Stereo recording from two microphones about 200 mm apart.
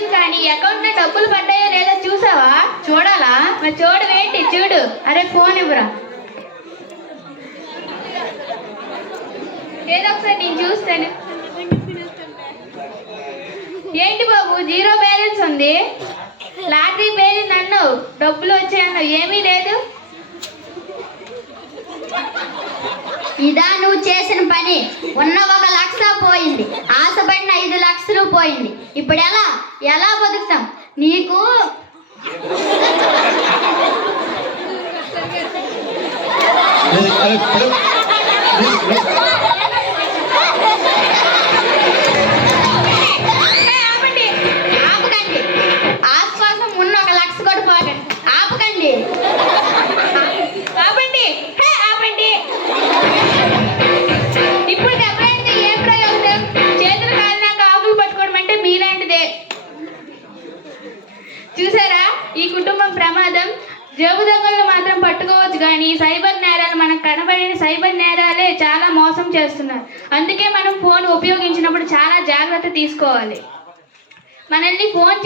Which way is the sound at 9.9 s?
50° left (ahead or behind).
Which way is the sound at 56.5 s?
50° left (ahead or behind).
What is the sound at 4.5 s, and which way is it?
A child's voice, 50° left (ahead or behind).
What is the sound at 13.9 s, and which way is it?
A child's voice, 50° left (ahead or behind).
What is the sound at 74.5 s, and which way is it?
A woman's voice, 50° left (ahead or behind).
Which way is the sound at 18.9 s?
50° left (ahead or behind).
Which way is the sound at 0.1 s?
50° left (ahead or behind).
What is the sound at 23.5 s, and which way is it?
A child's voice, 50° left (ahead or behind).